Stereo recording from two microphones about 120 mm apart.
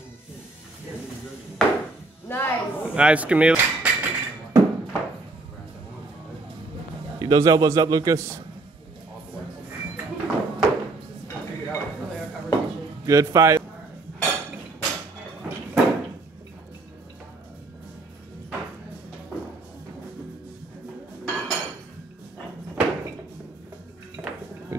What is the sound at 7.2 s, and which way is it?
A man's voice, 30° right (ahead or behind).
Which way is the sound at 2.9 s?
10° right (ahead or behind).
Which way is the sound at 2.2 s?
20° left (ahead or behind).